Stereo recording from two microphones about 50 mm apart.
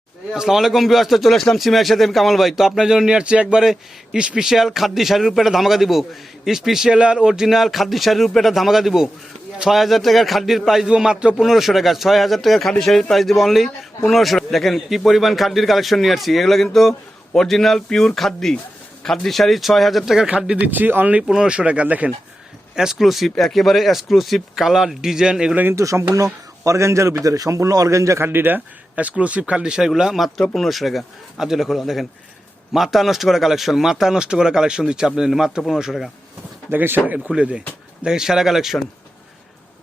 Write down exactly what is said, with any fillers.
আসসালামু আলাইকুম ভিউয়ার্স, তো চলে আসলাম সিমের সাথে আমি কামাল ভাই। তো আপনার জন্য নিয়ে আসছি একবারে স্পেশাল খাদ্যি শাড়ির উপরে একটা ধামাকা দিব। স্পেশাল আর অরিজিনাল খাদ্যি শাড়ির উপরে একটা ধামাকা দিব। ছয় হাজার টাকার খাদ্যির প্রাইস দিব মাত্র পনেরোশো টাকা। ছয় হাজার টাকার খাদ্যি শাড়ির প্রাইস দিব অনলি পনেরোশো টাকা। দেখেন কি পরিমাণ খাদ্যির কালেকশন নিয়ে আসছি। এগুলো কিন্তু অরিজিনাল পিওর খাদ্যি খাদ্যি শাড়ি। ছয় হাজার টাকার খাদ্যি দিচ্ছি অনলি পনেরোশো টাকা। দেখেন এক্সক্লুসিভ, একেবারে এক্সক্লুসিভ কালার ডিজাইন। এগুলো কিন্তু সম্পূর্ণ অর্গানজার ভিতরে, সম্পূর্ণ অর্গানজা খাদ্যিটা এক্সক্লুসিভ খাদ্যি শাড়িগুলো মাত্র পনেরোশো টাকা। আর যেটা খোলো দেখেন মাথা নষ্ট করা কালেকশন, মাথা নষ্ট করা কালেকশন দিচ্ছে আপনাদের মাত্র পনেরোশো টাকা। দেখেন খুলে দেয়, দেখেন সেরা কালেকশন।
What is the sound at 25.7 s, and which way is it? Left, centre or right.
Speech, right.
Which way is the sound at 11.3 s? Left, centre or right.
Centre.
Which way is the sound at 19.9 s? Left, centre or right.
Centre.